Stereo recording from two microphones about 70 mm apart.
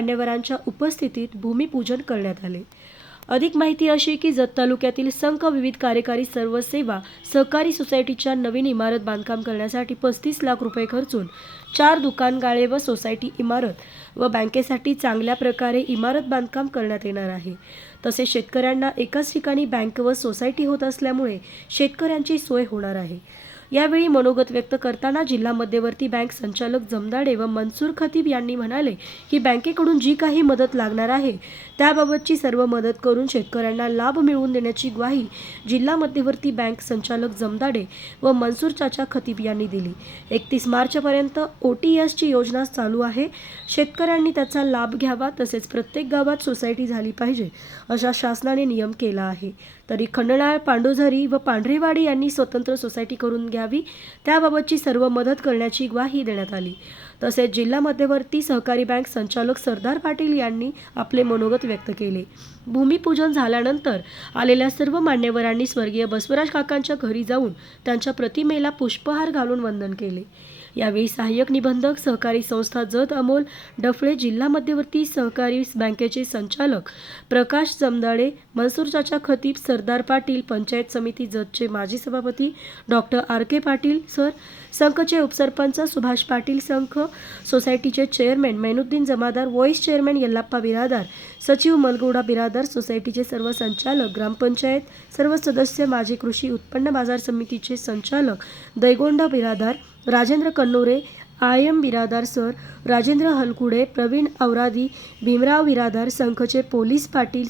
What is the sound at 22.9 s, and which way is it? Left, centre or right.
Speech, right.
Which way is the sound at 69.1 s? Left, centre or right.
Right.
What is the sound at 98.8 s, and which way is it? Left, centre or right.
A woman's voice, right.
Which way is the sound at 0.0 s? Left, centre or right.
Right.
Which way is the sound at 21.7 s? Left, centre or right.
Right.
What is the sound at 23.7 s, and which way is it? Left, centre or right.
A woman's voice, right.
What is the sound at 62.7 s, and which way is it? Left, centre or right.
A woman's voice, centre.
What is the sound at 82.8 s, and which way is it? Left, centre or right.
A woman's voice, right.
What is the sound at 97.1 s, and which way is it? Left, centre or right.
Speech, right.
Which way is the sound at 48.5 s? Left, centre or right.
Right.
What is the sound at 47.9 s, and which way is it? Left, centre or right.
A woman's voice, right.